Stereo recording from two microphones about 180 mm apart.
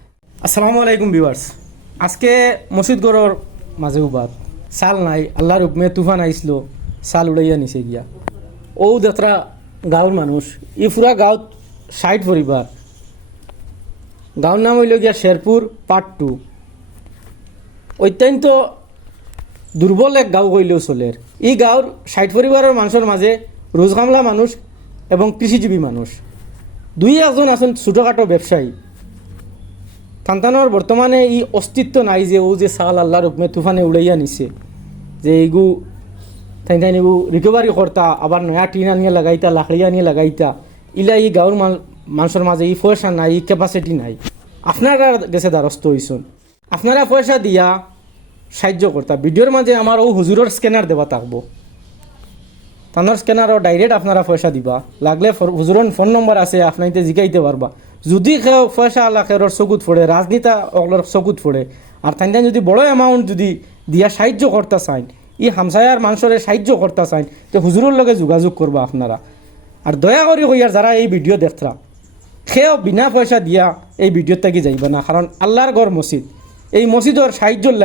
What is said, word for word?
আসসালামু আলাইকুম ভিউয়ার্স, আজকে মসজিদ গড়র মাঝে উবাদ চাল নাই, আল্লাহর হুকমে তুফান আইসলো, চাল উড়াইয়া নিচে গিয়া ও যাত্রা গাঁৱৰ মানুষ ই পুরা গাঁৱত ষাট পরিবার। গাঁৱৰ নাম হইল গিয়া শেরপুর পার্ট টু। অত্যন্ত দুর্বল এক গাঁও কইলেও চলের। এই গাঁৱৰ ষাট পরিবারের মানুষের মাঝে রোজগামলা মানুষ এবং কৃষিজীবী মানুষ, দুই একজন আছেন ছোটোখাটো ব্যবসায়ী। সন্তানের বর্তমানে এই অস্তিত্ব নাই যে ও যে চাল আল্লাহর হুকমে তুফানে উড়াইয়া নিছে, যে এইগু তাই তাই এগু রিকভারি করতা, আবার নয়া টিন আনিয়ে লাগাইতা, লাকড়ি আনিয়ে লাগাইতা, ইলা এই গাঁৱৰ মানুষের মাঝে এই পয়সা নাই, এই ক্যাপাসিটি নাই। আপনারা গেছে দ্বারস্থ হইছেন, আপনারা পয়সা দিয়া সাহায্য করতা। ভিডিওর মাঝে আমার ও হুজুরের স্ক্যানার দেওয়া থাকবো, তানোর স্ক্যানারও ডাইরেক্ট আপনারা পয়সা দিবা। লাগলে হুজুরের ফোন নম্বর আছে, আপনাইতে জিকাইতে পারবা। যদি কেউ পয়সা আল্লাহ খেরোর চকুত ফোড়ে, রাজনীতা অগলোর চকুত ফোড়ে, আর তাই যদি বড় অ্যামাউন্ট যদি দিয়া সাহায্য করতে চান, ই হামসায়ার মানুষের সাহায্য করতে চান, তো হুজুরের লগে যোগাযোগ করবা আপনারা। আর দয়া করি কইয়ার যারা এই ভিডিও দেখরা, সেও বিনা পয়সা দিয়া এই ভিডিওর থাকি যাইবা না, কারণ আল্লাহর ঘর মসজিদ, এই মসজিদের সাহায্য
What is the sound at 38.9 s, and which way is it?
Speech, 50° right (ahead or behind).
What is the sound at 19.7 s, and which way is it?
A man's voice, 55° right (ahead or behind).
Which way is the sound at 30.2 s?
50° right (ahead or behind).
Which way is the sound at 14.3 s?
55° right (ahead or behind).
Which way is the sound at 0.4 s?
55° right (ahead or behind).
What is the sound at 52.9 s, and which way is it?
Speech, 60° right (ahead or behind).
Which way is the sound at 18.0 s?
60° right (ahead or behind).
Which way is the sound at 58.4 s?
60° right (ahead or behind).